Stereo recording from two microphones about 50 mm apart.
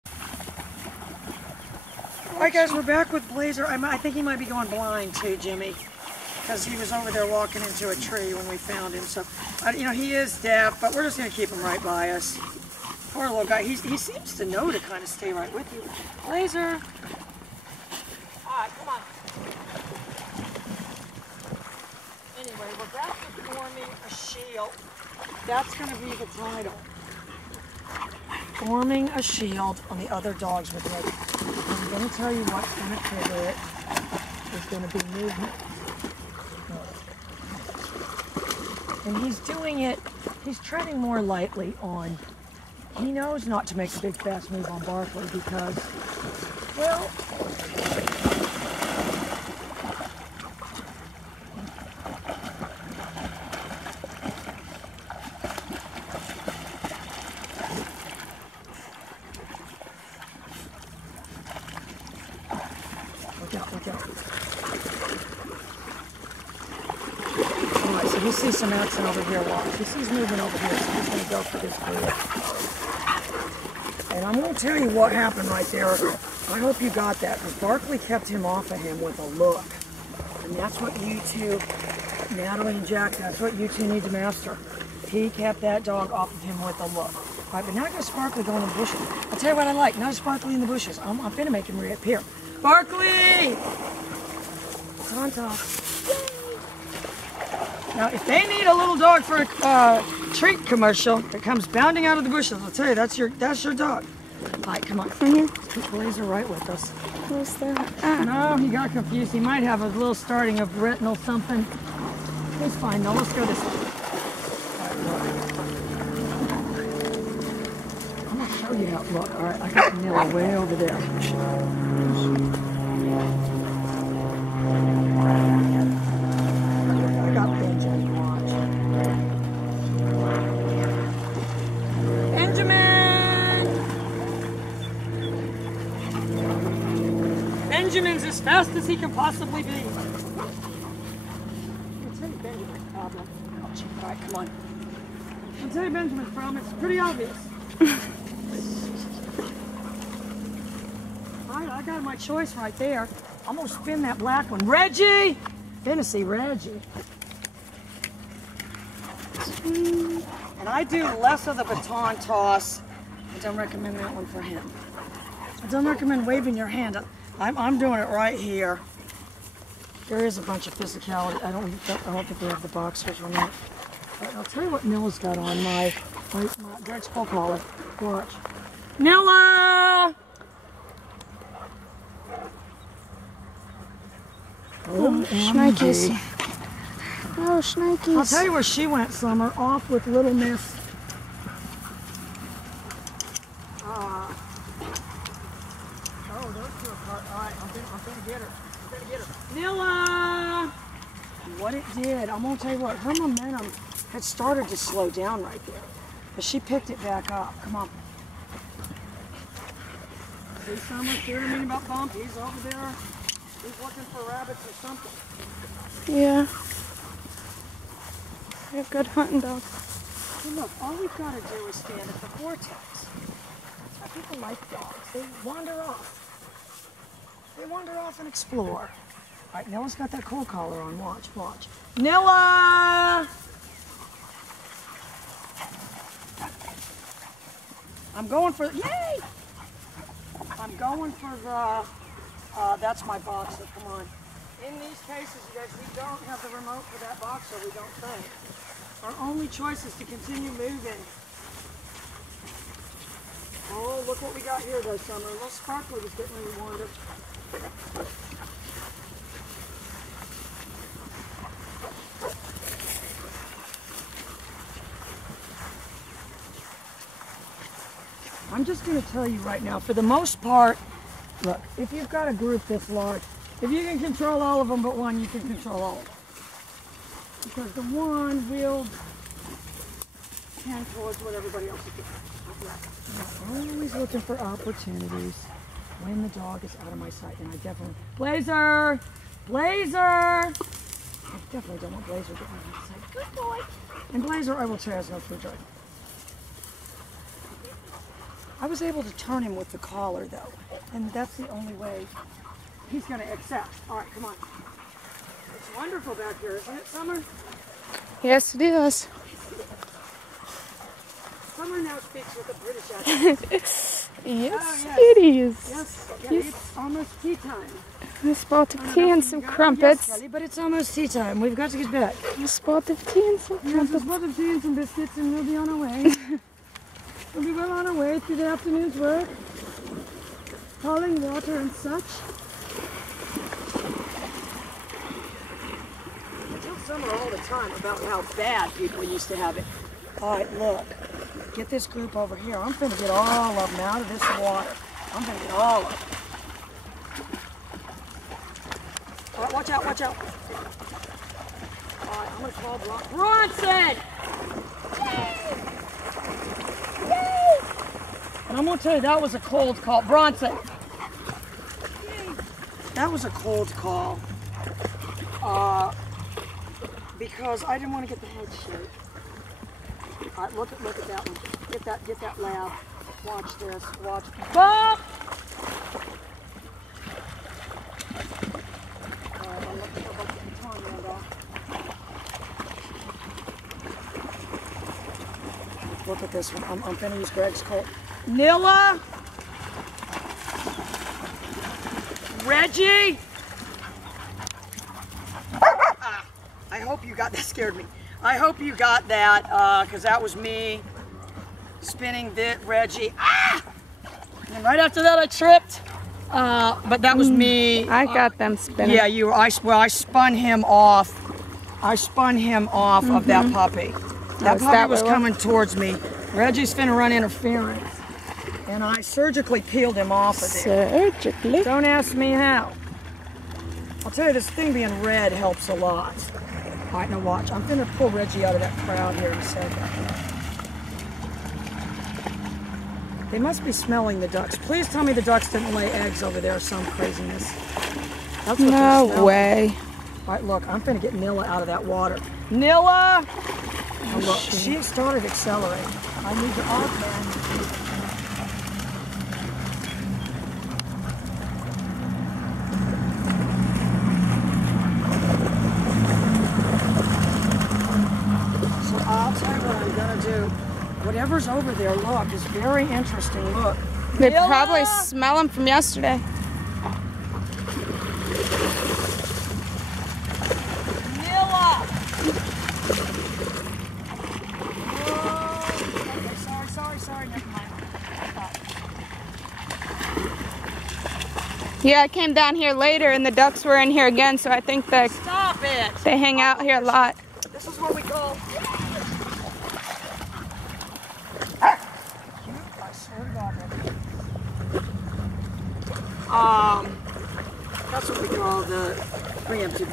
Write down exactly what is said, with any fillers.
Alright guys, we're back with Blazer. I'm, I think he might be going blind too, Jimmy, because he was over there walking into a tree when we found him. So, uh, you know, he is deaf, but we're just going to keep him right by us. Poor little guy. He's, he seems to know to kind of stay right with you. Blazer. Alright, come on. Anyway, well, that's forming a shield. That's going to be the title. Forming a shield on the other dogs with it. I'm going to tell you what's going to trigger it. There's going to be movement. And he's doing it, he's treading more lightly on, he knows not to make a big fast move on Barkley because, well, he sees some action over here. Watch. He sees movement over here, so he's going to go for this blue. And I'm going to tell you what happened right there. I hope you got that, because Barkley kept him off of him with a look. And that's what you two, Natalie and Jack, that's what you two need to master. He kept that dog off of him with a look. All right, but now I got Sparkly going in the bushes. I'll tell you what I like. Now Sparkly in the bushes. I'm, I'm going to make him reappear. Barkley! It's on top. Now, if they need a little dog for a uh, treat commercial that comes bounding out of the bushes, I'll tell you, that's your that's your dog. All right, come on. Mm-hmm. Keep Blazer right with us. What's that? Ah. No, he got confused. He might have a little starting of retinal something. He's fine. Now, let's go this way. I'm going to show you how it looks. All right, I got Nilla way over there. Benjamin's as fast as he can possibly be. It's Benjamin's problem. All right, come on. I'll tell you Benjamin's problem. It's pretty obvious. All right, I got my choice right there. I'm going to spin that black one. Reggie! Fantasy Reggie. And I do less of the baton toss. I don't recommend that one for him. I don't recommend waving your hand up. I'm, I'm doing it right here. There is a bunch of physicality. I don't, I don't think we have the boxers or not. But I'll tell you what Nilla's got on my, my, my Greg's full collar. Watch. Nilla! Oh, Schnikes. Oh, Schnikes. I'll tell you where she went, Summer. Off with Little Miss. Uh, oh, those two apart. All right, I'm going to get her. I'm going to get her. Nilla! What it did, I'm going to tell you what, her momentum had started to slow down right there. But she picked it back up. Come on. See Summer, see what I mean about Bump? He's over there. He's looking for rabbits or something. Yeah. We have good hunting dogs. So look, all we've got to do is stand at the vortex. That's why people like dogs. They wander off. They wander off and explore. All right, Nilla's got that cold collar on. Watch, watch. Nilla! I'm going for, yay! I'm going for the, uh, that's my boxer, come on. In these cases, you guys, we don't have the remote for that boxer, we don't think. Our only choice is to continue moving Oh, look what we got here though, Summer. A little sparkler was getting really warmed up. I'm just going to tell you right now, for the most part, look, if you've got a group this large, if you can control all of them but one, you can control all of them. Because the one will tend towards what everybody else is doing. I'm always looking for opportunities when the dog is out of my sight, and I definitely... Blazer! Blazer! I definitely don't want Blazer getting out of my sight. Good boy! And Blazer, I will say, has no food drive. I was able to turn him with the collar, though, and that's the only way he's going to accept. All right, come on. It's wonderful back here, isn't it, Summer? Yes, it is. Summer now speaks with a British accent. yes, oh, yes, it is. Yes, Kelly, yes. It's almost tea time. I spotted tea and some crumpets. Yes, Kelly, but it's almost tea time. We've got to get back. I spotted tea and some crumpets. Yes, a spot of tea and some biscuits, and we'll be on our way. We'll be well on our way through the afternoon's work, hauling water and such. I tell Summer all the time about how bad people used to have it. All right, look, get this group over here. I'm going to get all of them out of this water. I'm going to get all of them. All right, watch out, watch out. All right, I'm going to call Bron Bronson! Yay! Yay! And I'm going to tell you, that was a cold call. Bronson! Yay. That was a cold call. Uh, because I didn't want to get the head shape. All right, look at, look at that one. Get that, get that lab. Watch this, watch. Bump! All right, I'm looking for the tongue end off. Look at this one. I'm, I'm going to use Greg's colt. Nilla! Reggie! Ah, I hope you got that. Scared me. I hope you got that, because uh, that was me spinning the Reggie. Ah! And right after that, I tripped. Uh, but that was me. I got uh, them spinning. Yeah, you. I well, I spun him off. I spun him off mm-hmm. of that puppy. That oh, puppy that was coming towards me. Reggie's finna run interference, and I surgically peeled him off of there. Surgically? Don't ask me how. I'll tell you, this thing being red helps a lot. All right, now watch. I'm going to pull Reggie out of that crowd here in a second. They must be smelling the ducks. Please tell me the ducks didn't lay eggs over there or some craziness. That's what no way. All right, look. I'm going to get Nilla out of that water. Nilla! Oh, look, she started accelerating. I need to augment. Whatever's over there, look, is very interesting. Look. They Nilla! Probably smell them from yesterday. Nilla! Oh, okay, sorry, sorry, sorry, never mind. Yeah, I came down here later and the ducks were in here again, so I think they Stop it! They hang out here a lot. This is what we call Um, that's what we call the preemptive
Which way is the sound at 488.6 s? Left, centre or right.
Left.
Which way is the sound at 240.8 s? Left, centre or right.
Centre.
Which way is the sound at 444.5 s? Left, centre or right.
Left.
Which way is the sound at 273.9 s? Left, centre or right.
Right.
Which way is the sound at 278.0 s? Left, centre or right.
Left.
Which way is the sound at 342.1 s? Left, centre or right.
Left.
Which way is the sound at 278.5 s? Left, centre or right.
Left.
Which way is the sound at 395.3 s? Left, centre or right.
Centre.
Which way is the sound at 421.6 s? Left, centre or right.
Left.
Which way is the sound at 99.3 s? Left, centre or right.
Centre.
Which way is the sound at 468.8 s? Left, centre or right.
Left.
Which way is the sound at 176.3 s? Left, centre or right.
Left.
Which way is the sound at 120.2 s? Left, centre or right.
Left.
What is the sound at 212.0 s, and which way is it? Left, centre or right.
Speech, centre.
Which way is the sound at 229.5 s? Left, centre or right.
Centre.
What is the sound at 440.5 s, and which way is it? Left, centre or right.
Speech, left.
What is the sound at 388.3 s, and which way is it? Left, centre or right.
Speech, left.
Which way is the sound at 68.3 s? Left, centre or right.
Right.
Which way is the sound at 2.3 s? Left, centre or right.
Centre.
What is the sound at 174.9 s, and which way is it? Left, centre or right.
Speech, centre.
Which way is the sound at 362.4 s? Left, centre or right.
Right.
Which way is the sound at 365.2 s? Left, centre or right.
Right.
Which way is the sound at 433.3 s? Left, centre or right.
Left.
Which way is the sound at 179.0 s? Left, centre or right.
Right.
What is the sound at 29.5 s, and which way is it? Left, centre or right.
Speech, centre.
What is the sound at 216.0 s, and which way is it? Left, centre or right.
Speech, left.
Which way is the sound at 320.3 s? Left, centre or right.
Centre.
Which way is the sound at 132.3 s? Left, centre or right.
Right.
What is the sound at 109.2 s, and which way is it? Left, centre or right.
Speech, centre.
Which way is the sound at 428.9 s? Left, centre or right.
Left.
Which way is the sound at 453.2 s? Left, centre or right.
Right.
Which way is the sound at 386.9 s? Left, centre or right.
Right.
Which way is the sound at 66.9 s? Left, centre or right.
Right.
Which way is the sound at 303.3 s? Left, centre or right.
Centre.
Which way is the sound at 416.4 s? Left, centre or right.
Centre.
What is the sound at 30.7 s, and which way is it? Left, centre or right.
Speech, left.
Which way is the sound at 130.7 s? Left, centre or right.
Left.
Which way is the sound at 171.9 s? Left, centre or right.
Right.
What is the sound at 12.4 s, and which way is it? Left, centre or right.
Pig, right.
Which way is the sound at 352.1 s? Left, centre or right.
Left.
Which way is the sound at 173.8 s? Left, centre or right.
Left.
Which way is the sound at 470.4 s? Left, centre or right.
Left.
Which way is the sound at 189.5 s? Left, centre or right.
Centre.